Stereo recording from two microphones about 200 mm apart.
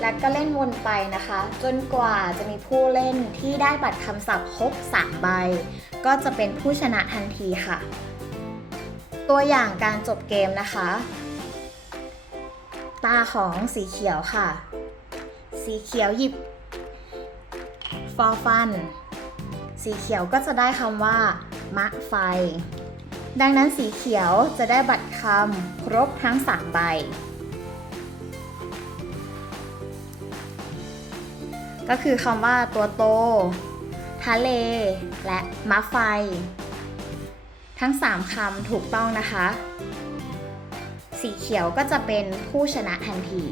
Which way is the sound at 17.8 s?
25° right (ahead or behind).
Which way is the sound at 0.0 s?
Centre (ahead or behind).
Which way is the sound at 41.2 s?
5° right (ahead or behind).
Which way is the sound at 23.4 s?
15° right (ahead or behind).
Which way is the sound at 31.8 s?
Centre (ahead or behind).